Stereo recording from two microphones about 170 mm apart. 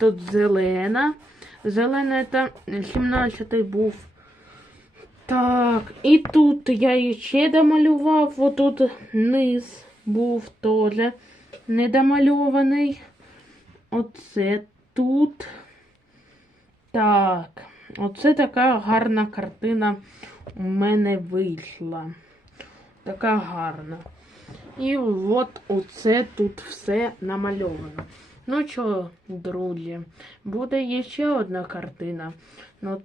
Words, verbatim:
тут зелена. Зелена это сімнадцятий був. Так, і тут я ще домалював. Вот тут низ був теж недомальований. Оце тут. Так, оце така гарна картина у мене вийшла. Така гарна. І от оце тут все намальовано. Ну що, друзі, буде ще одна картина. Ну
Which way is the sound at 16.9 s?
10° right (ahead or behind).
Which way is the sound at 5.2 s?
10° right (ahead or behind).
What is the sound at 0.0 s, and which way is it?
Speech, centre (ahead or behind).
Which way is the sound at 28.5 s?
Centre (ahead or behind).